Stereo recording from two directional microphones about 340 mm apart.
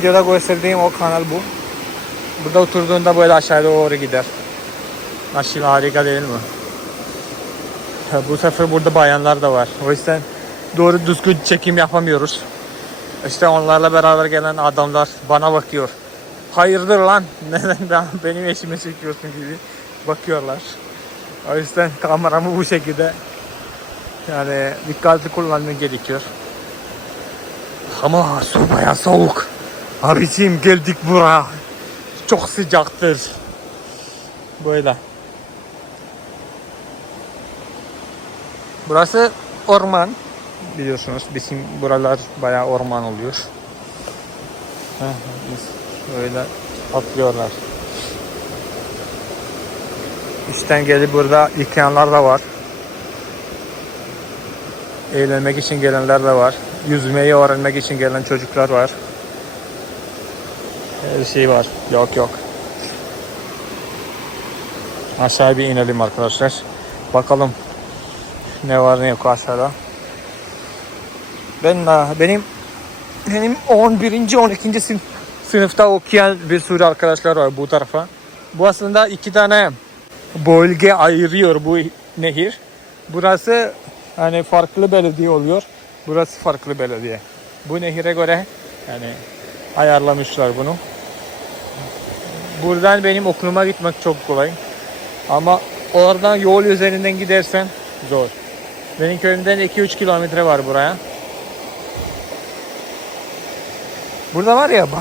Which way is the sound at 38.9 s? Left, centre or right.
Centre.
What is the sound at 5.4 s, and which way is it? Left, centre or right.
A man's voice, centre.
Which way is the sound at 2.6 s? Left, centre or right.
Centre.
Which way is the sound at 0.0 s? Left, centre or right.
Centre.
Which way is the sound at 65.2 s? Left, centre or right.
Centre.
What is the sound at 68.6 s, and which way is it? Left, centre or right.
Speech, centre.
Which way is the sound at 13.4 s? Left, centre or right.
Centre.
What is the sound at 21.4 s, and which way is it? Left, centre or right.
Speech, centre.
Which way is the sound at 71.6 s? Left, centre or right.
Centre.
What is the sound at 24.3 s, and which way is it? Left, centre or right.
Speech, centre.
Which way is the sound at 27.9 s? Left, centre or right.
Centre.